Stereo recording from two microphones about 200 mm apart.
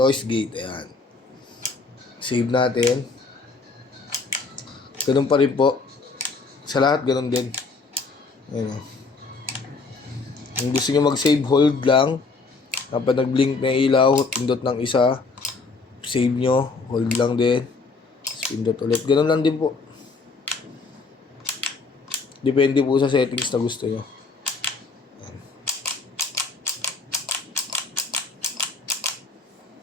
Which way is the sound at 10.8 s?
20° left (ahead or behind).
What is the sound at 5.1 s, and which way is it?
Speech, 25° left (ahead or behind).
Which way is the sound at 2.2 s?
25° left (ahead or behind).